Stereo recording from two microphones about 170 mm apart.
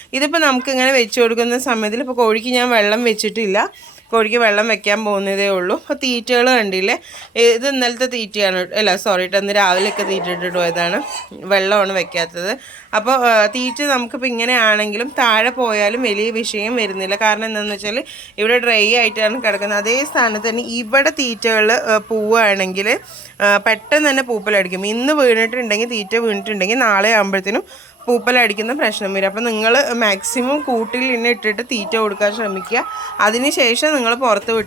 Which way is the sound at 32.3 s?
25° left (ahead or behind).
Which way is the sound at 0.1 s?
10° left (ahead or behind).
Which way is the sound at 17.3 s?
10° left (ahead or behind).